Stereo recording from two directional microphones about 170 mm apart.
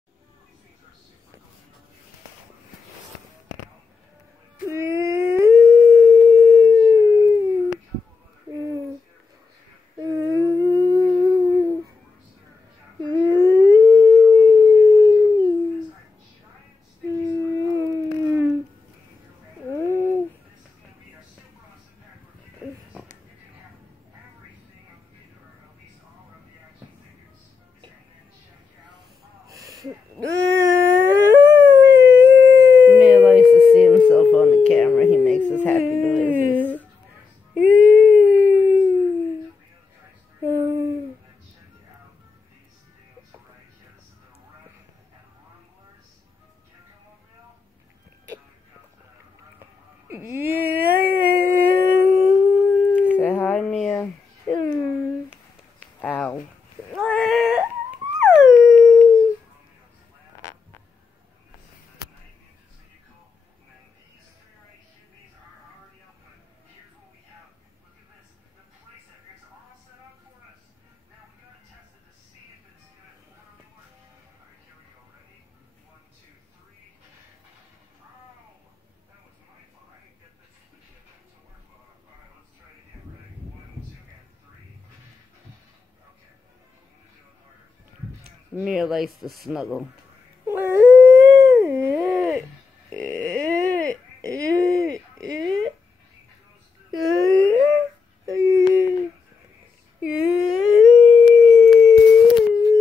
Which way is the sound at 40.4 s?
15° right (ahead or behind).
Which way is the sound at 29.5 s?
20° right (ahead or behind).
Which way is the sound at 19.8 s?
15° left (ahead or behind).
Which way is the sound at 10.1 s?
20° right (ahead or behind).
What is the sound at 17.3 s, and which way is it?
Howl, 20° right (ahead or behind).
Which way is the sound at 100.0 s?
5° right (ahead or behind).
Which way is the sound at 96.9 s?
20° right (ahead or behind).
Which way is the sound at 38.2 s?
10° right (ahead or behind).